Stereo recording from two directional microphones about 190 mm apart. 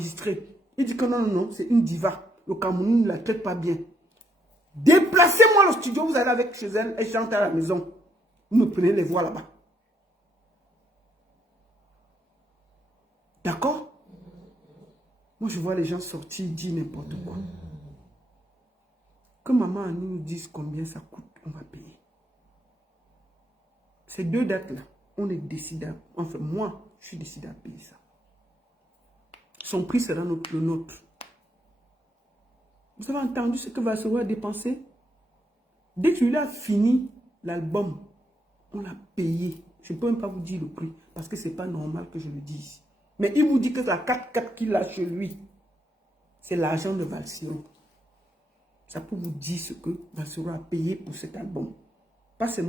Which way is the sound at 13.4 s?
10° right (ahead or behind).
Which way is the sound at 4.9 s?
15° right (ahead or behind).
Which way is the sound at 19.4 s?
15° right (ahead or behind).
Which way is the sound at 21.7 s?
10° right (ahead or behind).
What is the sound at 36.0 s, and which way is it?
Speech, 10° right (ahead or behind).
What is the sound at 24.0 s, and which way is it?
Speech, 10° right (ahead or behind).